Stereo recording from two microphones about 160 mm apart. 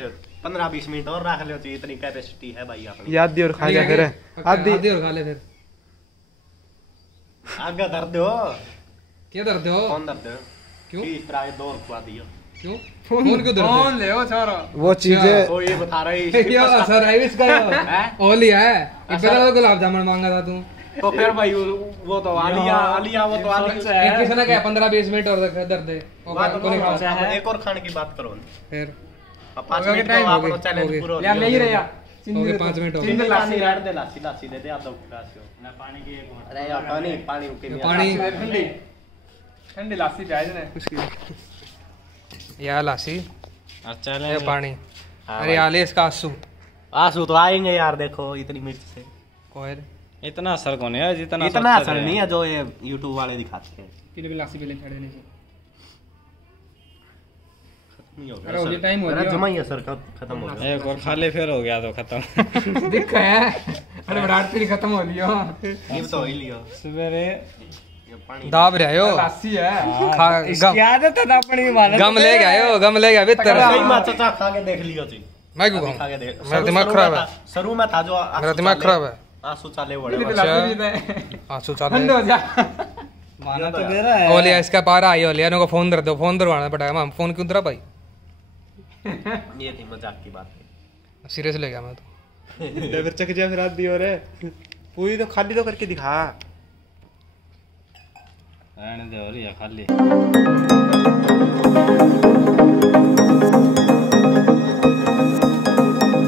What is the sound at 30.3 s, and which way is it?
A man's voice, 10° left (ahead or behind).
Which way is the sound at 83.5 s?
70° left (ahead or behind).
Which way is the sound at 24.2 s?
40° right (ahead or behind).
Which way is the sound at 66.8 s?
75° left (ahead or behind).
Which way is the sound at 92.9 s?
50° right (ahead or behind).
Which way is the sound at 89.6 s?
20° left (ahead or behind).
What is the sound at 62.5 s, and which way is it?
Speech, 35° right (ahead or behind).